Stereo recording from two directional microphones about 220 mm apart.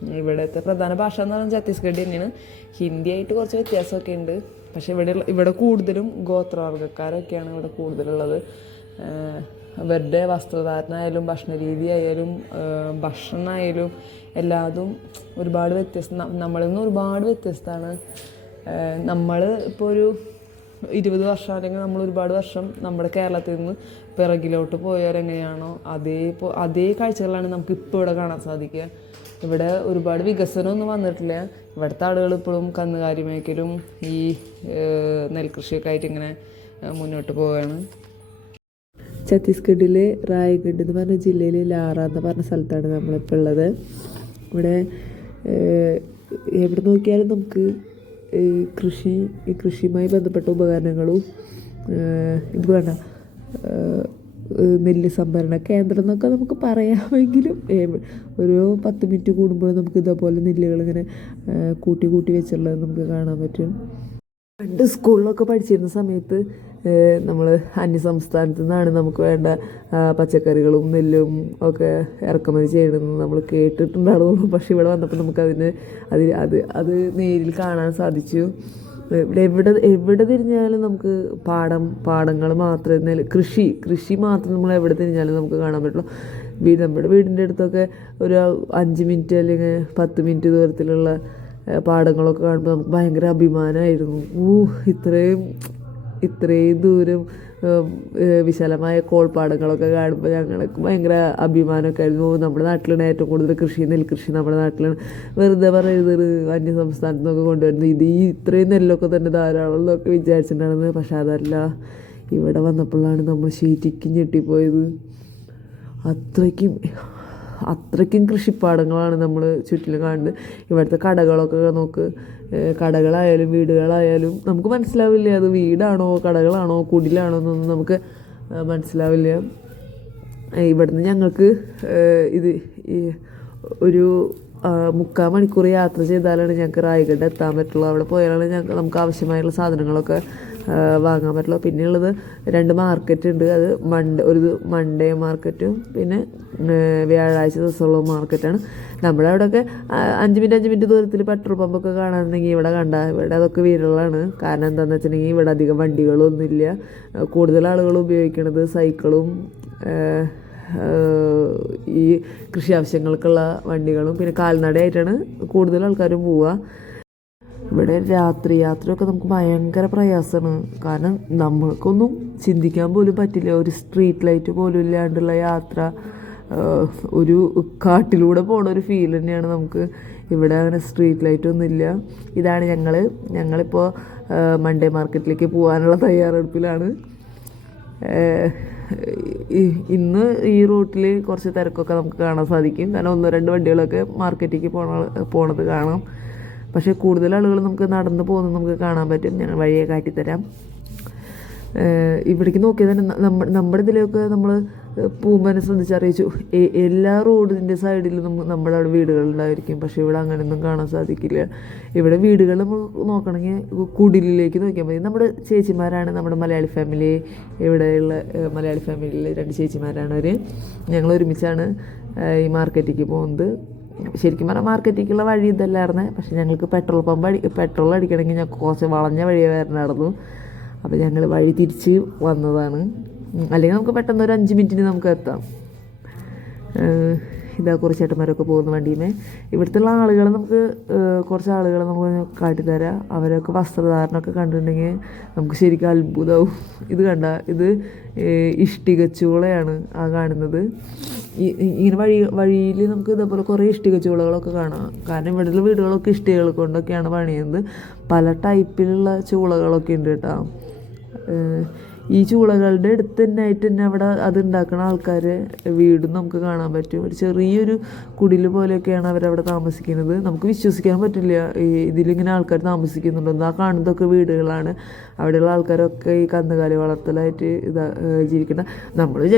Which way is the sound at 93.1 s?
Centre (ahead or behind).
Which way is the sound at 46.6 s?
Centre (ahead or behind).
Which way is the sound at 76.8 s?
Centre (ahead or behind).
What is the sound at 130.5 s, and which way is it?
Speech, 5° left (ahead or behind).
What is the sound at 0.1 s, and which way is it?
A woman's voice, 35° left (ahead or behind).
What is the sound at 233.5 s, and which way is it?
Speech, 10° left (ahead or behind).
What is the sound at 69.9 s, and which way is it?
A woman's voice, 10° left (ahead or behind).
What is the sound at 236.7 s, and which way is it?
Speech, 5° left (ahead or behind).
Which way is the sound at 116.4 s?
5° left (ahead or behind).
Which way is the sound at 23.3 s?
25° left (ahead or behind).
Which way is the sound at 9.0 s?
20° left (ahead or behind).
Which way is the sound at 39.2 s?
5° left (ahead or behind).